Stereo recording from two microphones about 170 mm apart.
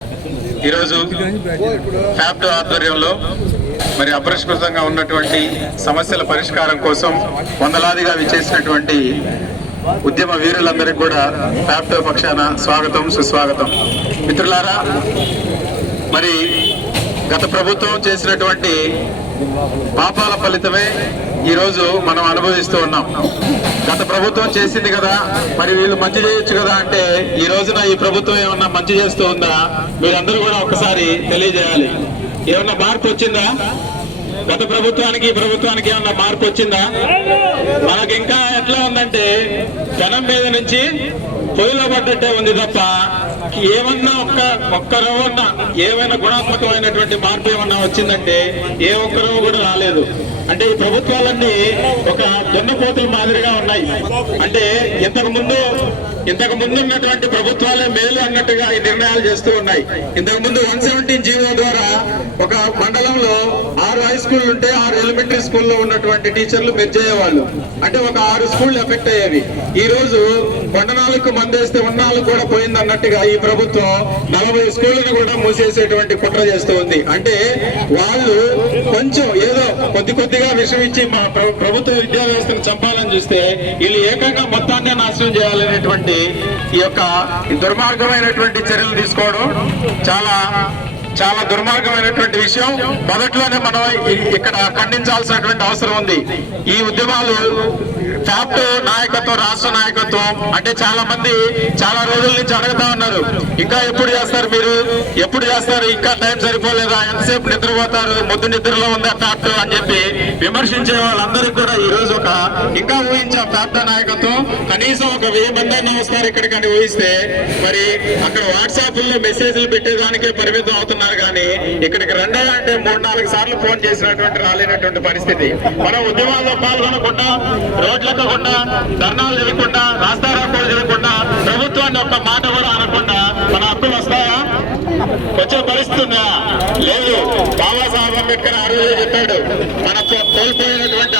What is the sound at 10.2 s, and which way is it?
Speech, 10° left (ahead or behind).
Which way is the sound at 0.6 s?
5° left (ahead or behind).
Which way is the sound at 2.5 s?
5° left (ahead or behind).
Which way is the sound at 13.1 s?
15° right (ahead or behind).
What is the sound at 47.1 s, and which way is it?
A man's voice, 45° left (ahead or behind).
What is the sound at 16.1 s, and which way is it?
Speech, 10° left (ahead or behind).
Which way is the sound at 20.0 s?
5° left (ahead or behind).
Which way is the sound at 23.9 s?
5° left (ahead or behind).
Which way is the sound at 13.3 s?
10° left (ahead or behind).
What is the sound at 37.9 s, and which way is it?
A man's voice, 45° left (ahead or behind).